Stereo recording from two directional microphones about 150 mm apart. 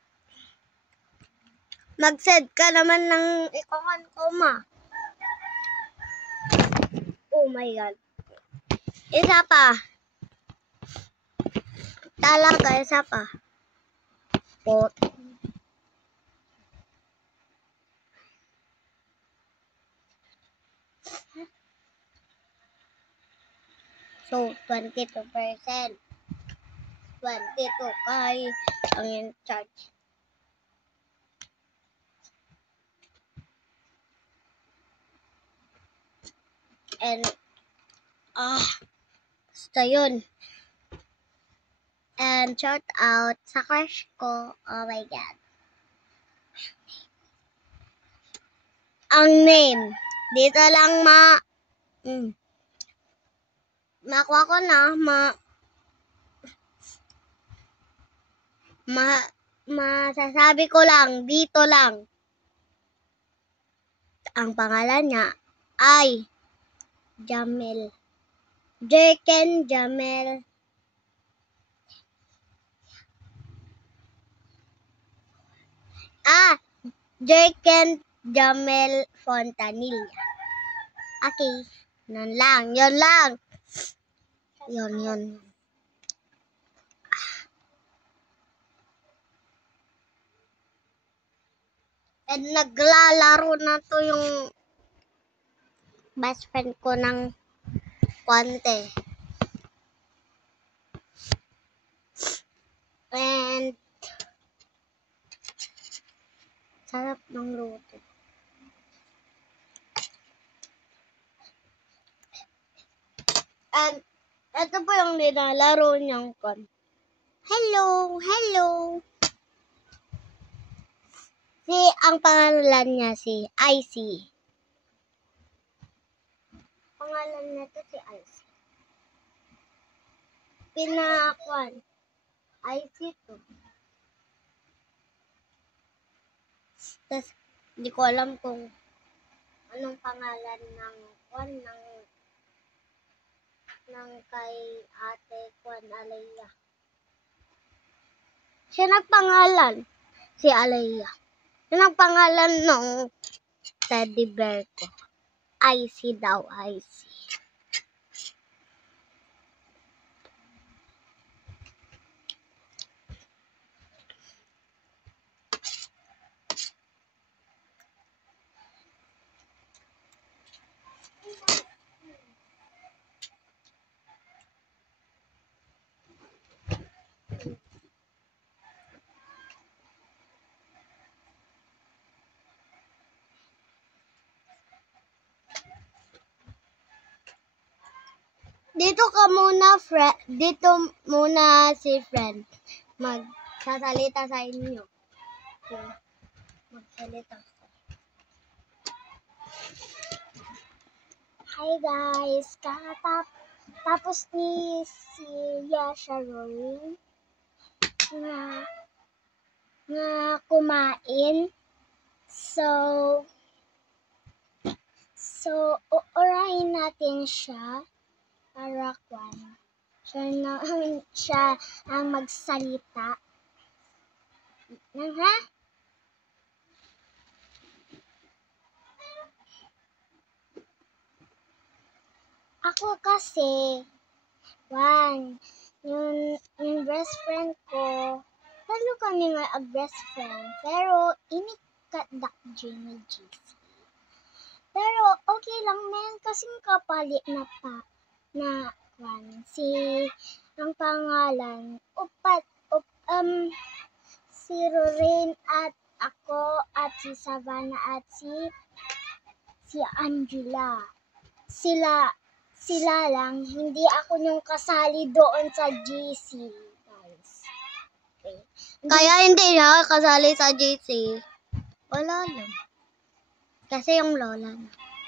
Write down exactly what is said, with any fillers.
Mag-send ka naman ng ikakan ko, ma. Oh my God. Isa pa. Talaga, isa pa. Pot. So, twenty-two percent. twenty-two kay ang in charge. And, ah, basta yun. And, shout out sa crush ko. Oh my God. Ang name. Dito lang ma... Mm. Makuha ko na, ma... Ma... Masasabi ko lang, dito lang. Ang pangalan niya ay Jamel. Jerken Jamel. Ah! Jerken Jamel Fontanilla. Okay. Yun lang. Yun lang. Yun, yun. And naglalaro na to yung best friend ko ng konti. And sarap ng luto. And ito po yung nilalaro niyang kon. Hello, hello. Si, ang pangalan niya si Icy. Pangalan niya to si Icy. Pinakwan. Icy to. Tapos, hindi ko alam kung anong pangalan ng kwan, ng ng kay ate Kwan Alaya. Siya nagpangalan. Si Alaya. Siya nagpangalan ng teddy bear ko. Icy daw, Icy. Dito ka muna, friend. Dito muna si friend. Magsasalita sa inyo. Okay. Magsalita ko. Hi guys. Katap tapos ni si Yasha Roy nga, nga kumain. So, so, uurahin natin siya. Para kwan. Siya, na, siya ang magsalita. Ha? Ako kasi, one, yung, yung best friend ko, talo kami nga ang best friend, pero inikat Jimmy G C. Pero okay lang men, kasing kapalit na pa. Na kwan si ang pangalan upat up, um si Roraine at ako at si Savannah at si si Angela. Sila sila lang, hindi ako yung kasali doon sa G C, guys. Okay. Kaya hindi na kasali sa G C. Wala lang. Kasi yung lola na.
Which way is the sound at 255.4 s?
25° left (ahead or behind).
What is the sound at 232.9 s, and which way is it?
A child's voice, 30° left (ahead or behind).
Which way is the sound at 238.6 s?
20° left (ahead or behind).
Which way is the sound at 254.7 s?
25° left (ahead or behind).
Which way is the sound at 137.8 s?
30° left (ahead or behind).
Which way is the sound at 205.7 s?
10° left (ahead or behind).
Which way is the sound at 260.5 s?
25° left (ahead or behind).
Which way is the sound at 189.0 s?
20° right (ahead or behind).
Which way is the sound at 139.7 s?
15° left (ahead or behind).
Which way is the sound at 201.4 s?
25° left (ahead or behind).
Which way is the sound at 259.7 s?
35° left (ahead or behind).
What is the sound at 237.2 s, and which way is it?
Child singing, 15° left (ahead or behind).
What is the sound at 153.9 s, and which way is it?
Speech, 10° left (ahead or behind).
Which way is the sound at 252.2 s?
20° left (ahead or behind).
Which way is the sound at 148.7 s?
20° left (ahead or behind).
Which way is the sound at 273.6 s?
10° left (ahead or behind).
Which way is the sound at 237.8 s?
5° right (ahead or behind).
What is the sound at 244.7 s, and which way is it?
A child's voice, 20° left (ahead or behind).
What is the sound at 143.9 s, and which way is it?
Speech, 15° left (ahead or behind).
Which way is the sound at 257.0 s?
30° left (ahead or behind).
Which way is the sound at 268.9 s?
Centre (ahead or behind).